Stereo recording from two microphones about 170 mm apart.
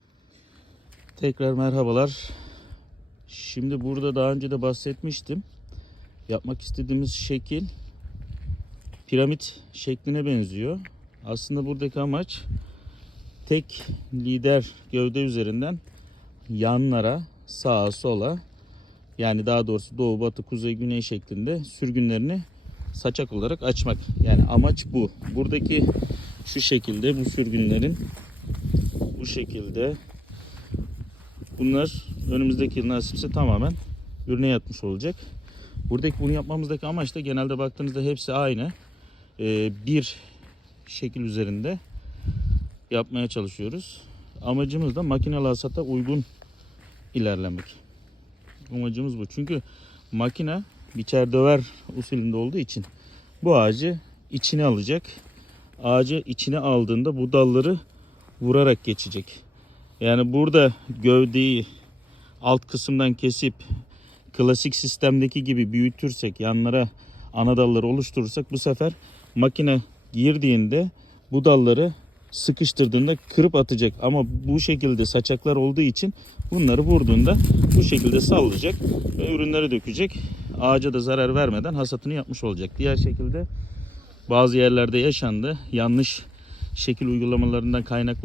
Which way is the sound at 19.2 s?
35° right (ahead or behind).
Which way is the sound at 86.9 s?
50° right (ahead or behind).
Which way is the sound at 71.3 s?
30° right (ahead or behind).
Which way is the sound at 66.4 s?
35° right (ahead or behind).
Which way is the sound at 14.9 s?
35° right (ahead or behind).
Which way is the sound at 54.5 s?
45° right (ahead or behind).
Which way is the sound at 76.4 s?
30° right (ahead or behind).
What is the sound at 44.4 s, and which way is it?
Speech, 35° right (ahead or behind).